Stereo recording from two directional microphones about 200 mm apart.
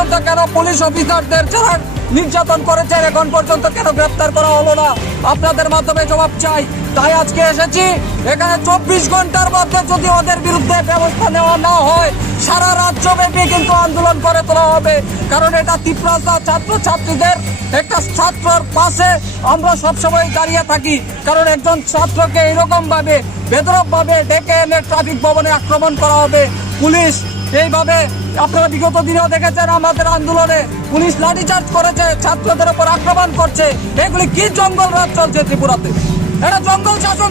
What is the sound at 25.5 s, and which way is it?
Music, 35° left (ahead or behind).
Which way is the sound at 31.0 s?
35° left (ahead or behind).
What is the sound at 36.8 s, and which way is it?
Music, 35° left (ahead or behind).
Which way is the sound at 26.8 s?
15° left (ahead or behind).